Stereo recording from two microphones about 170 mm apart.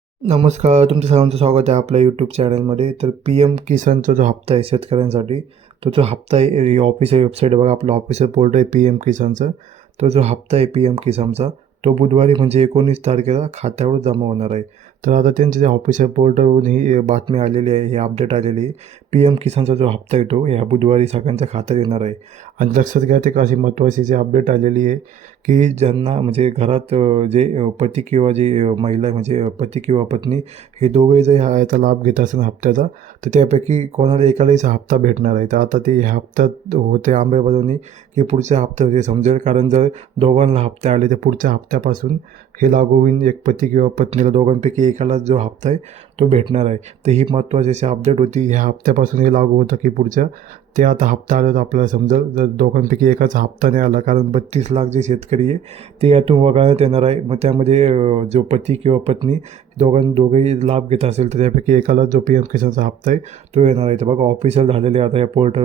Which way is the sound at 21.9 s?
40° right (ahead or behind).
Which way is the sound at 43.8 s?
50° right (ahead or behind).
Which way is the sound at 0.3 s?
40° right (ahead or behind).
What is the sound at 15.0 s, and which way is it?
Speech, 50° right (ahead or behind).